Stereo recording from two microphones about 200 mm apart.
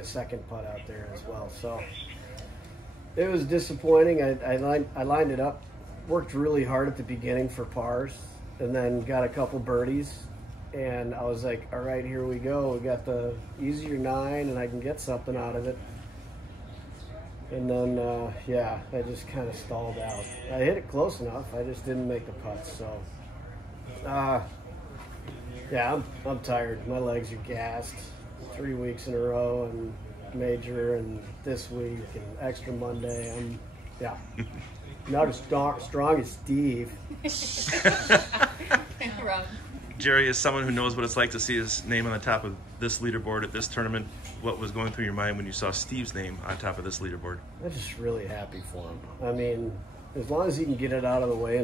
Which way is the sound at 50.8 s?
10° right (ahead or behind).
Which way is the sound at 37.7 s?
5° left (ahead or behind).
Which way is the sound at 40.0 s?
5° left (ahead or behind).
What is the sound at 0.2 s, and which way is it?
Speech, centre (ahead or behind).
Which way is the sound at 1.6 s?
5° right (ahead or behind).